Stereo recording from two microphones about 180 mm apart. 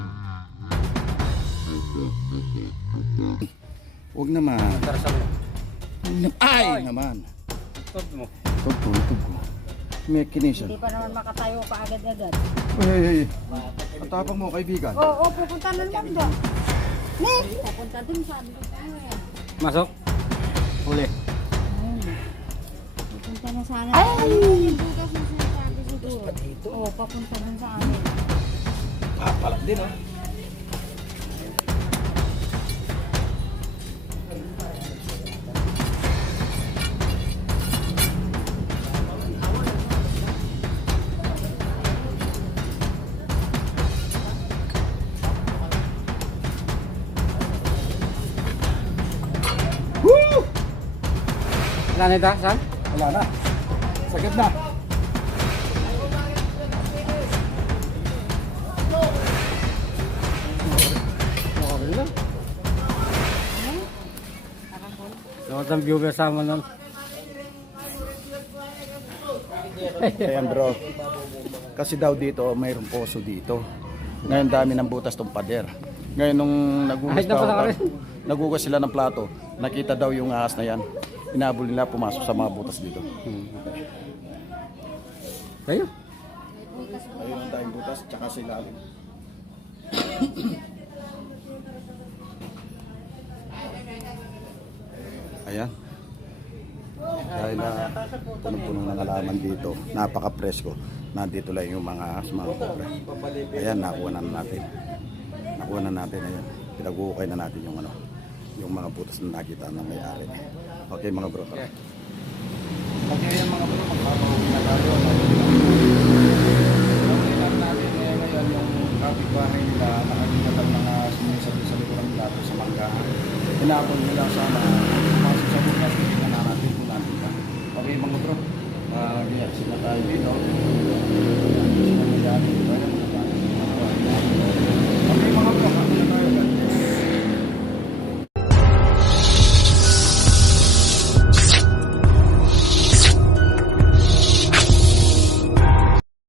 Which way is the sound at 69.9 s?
5° right (ahead or behind).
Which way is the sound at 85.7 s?
20° left (ahead or behind).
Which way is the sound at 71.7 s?
5° right (ahead or behind).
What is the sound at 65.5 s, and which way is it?
A man's voice, 15° left (ahead or behind).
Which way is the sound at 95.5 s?
5° right (ahead or behind).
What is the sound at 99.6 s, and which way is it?
Speech, 15° right (ahead or behind).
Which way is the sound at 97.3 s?
5° left (ahead or behind).